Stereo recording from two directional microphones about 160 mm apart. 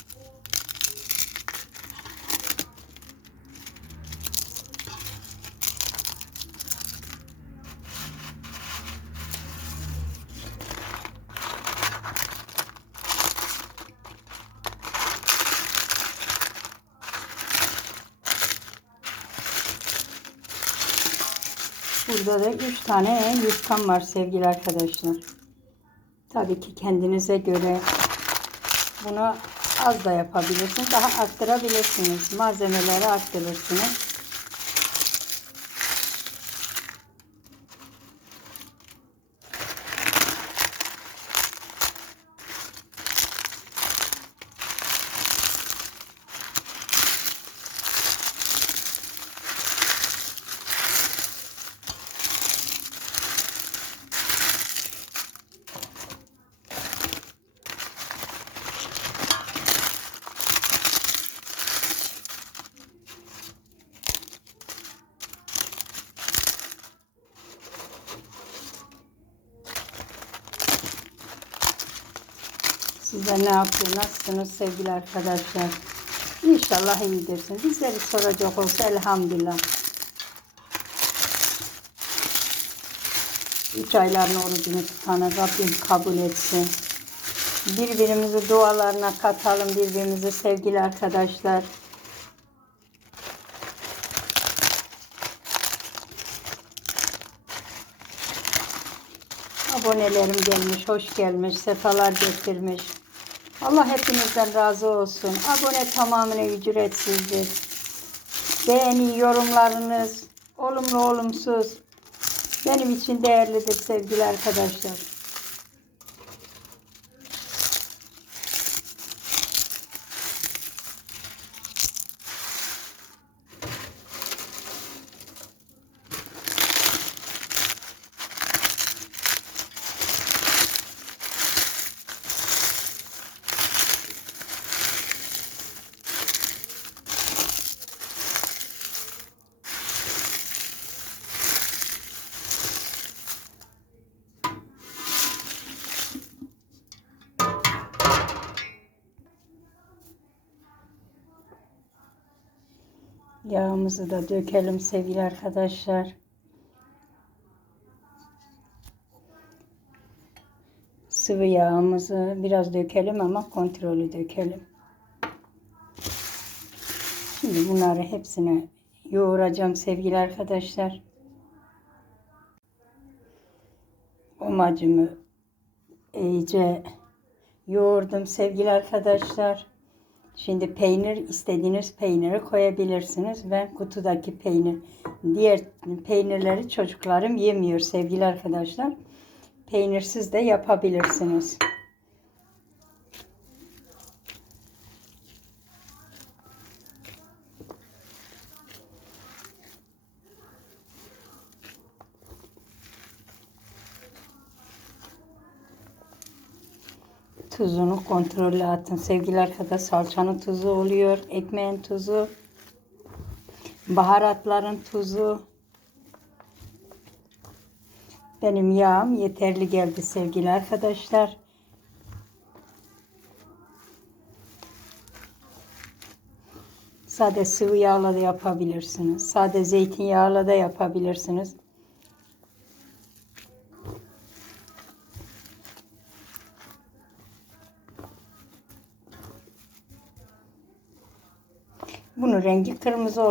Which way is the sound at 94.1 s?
35° left (ahead or behind).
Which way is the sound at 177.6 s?
15° left (ahead or behind).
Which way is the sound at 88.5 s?
Centre (ahead or behind).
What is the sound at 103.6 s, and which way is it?
Speech, 10° left (ahead or behind).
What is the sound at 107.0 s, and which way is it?
Frying, 5° right (ahead or behind).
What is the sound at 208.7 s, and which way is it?
Speech, centre (ahead or behind).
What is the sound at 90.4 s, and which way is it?
Speech, 15° left (ahead or behind).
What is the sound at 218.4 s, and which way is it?
Speech, 5° left (ahead or behind).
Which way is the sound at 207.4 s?
Centre (ahead or behind).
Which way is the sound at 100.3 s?
10° left (ahead or behind).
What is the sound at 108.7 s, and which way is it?
Speech, 10° left (ahead or behind).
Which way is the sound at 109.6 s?
5° left (ahead or behind).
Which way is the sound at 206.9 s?
20° left (ahead or behind).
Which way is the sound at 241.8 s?
5° left (ahead or behind).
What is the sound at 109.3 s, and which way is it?
Frying, 5° right (ahead or behind).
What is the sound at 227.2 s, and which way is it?
A woman's voice, centre (ahead or behind).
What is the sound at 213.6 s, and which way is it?
Speech, 5° left (ahead or behind).